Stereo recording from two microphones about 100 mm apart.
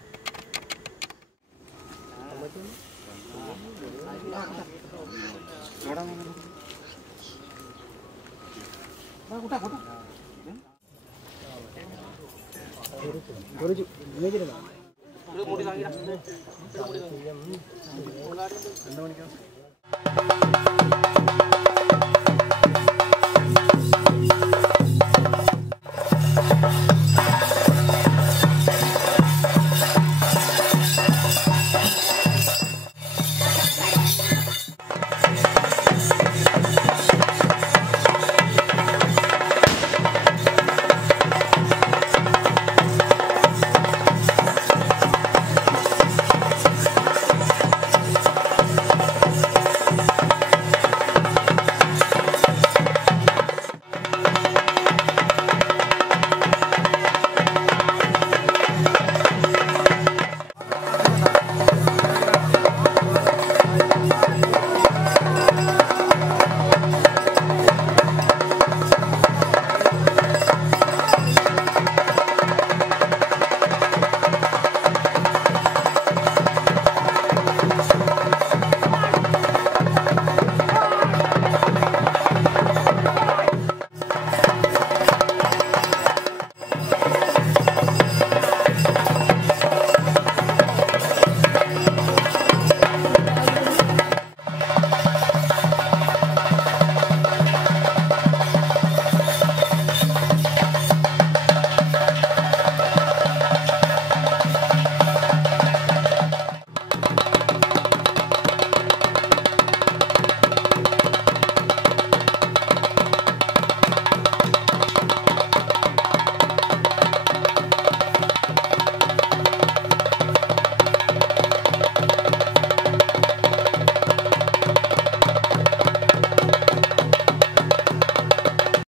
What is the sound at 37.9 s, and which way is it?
Music, 15° right (ahead or behind).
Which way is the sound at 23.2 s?
55° right (ahead or behind).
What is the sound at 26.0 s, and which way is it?
Music, 35° left (ahead or behind).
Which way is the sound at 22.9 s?
70° right (ahead or behind).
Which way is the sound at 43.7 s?
20° right (ahead or behind).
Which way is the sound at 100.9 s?
45° right (ahead or behind).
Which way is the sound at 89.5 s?
20° right (ahead or behind).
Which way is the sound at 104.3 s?
50° right (ahead or behind).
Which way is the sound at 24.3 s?
50° right (ahead or behind).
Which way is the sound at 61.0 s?
20° right (ahead or behind).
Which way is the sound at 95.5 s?
50° right (ahead or behind).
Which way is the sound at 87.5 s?
Centre (ahead or behind).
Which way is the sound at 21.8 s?
50° right (ahead or behind).